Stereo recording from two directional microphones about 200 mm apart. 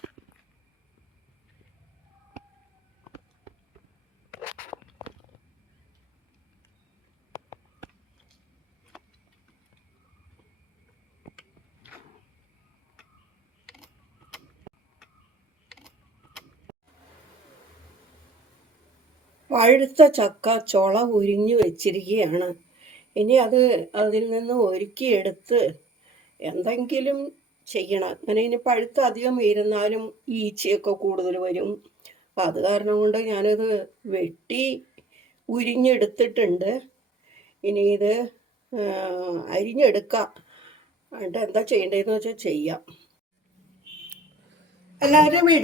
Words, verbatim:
പഴുത്ത ചക്ക ചുള ഉരിഞ്ഞു വെച്ചിരിക്കുകയാണ്. ഇനി അത് അതിൽ നിന്ന് ഒരുക്കിയെടുത്ത് എന്തെങ്കിലും ചെയ്യണം. അങ്ങനെ ഇനി പഴുത്ത അധികം ഇരുന്നാലും ഈച്ചയൊക്കെ കൂടുതൽ വരും. അപ്പം അത് കാരണം കൊണ്ട് ഞാനത് വെട്ടി ഉരിഞ്ഞെടുത്തിട്ടുണ്ട്. ഇനി ഇത് അരിഞ്ഞെടുക്കാം. എന്നിട്ട് എന്താ ചെയ്യേണ്ടതെന്ന് വെച്ചാൽ ചെയ്യാം. എല്ലാവരും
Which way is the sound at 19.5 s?
30° right (ahead or behind).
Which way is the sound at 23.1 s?
30° right (ahead or behind).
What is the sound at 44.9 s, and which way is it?
Speech, 45° right (ahead or behind).